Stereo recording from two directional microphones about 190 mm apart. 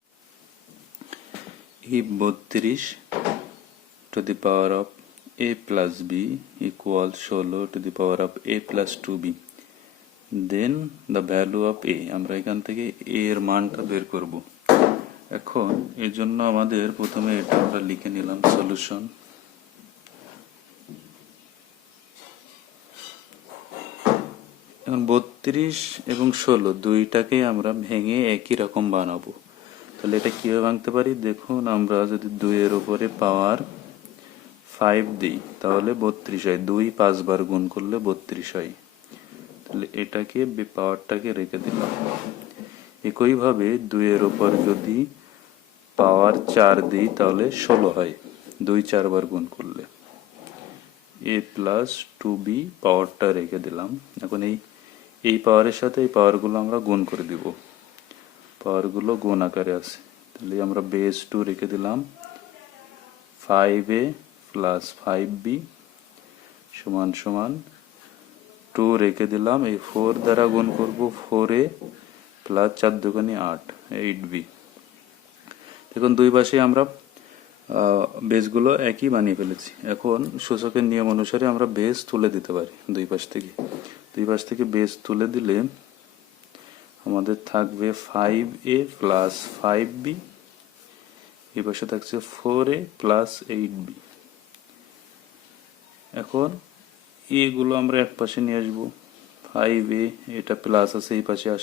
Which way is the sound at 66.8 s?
20° right (ahead or behind).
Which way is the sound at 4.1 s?
40° right (ahead or behind).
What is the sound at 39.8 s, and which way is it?
Speech, 20° right (ahead or behind).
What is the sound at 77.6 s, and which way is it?
Speech, 40° right (ahead or behind).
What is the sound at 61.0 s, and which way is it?
Speech, 20° right (ahead or behind).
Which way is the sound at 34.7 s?
20° right (ahead or behind).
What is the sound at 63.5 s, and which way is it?
Speech, 20° right (ahead or behind).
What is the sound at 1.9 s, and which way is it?
Speech, 45° right (ahead or behind).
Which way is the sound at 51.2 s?
20° right (ahead or behind).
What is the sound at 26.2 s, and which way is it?
Speech, 20° right (ahead or behind).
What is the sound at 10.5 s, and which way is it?
Speech, 40° right (ahead or behind).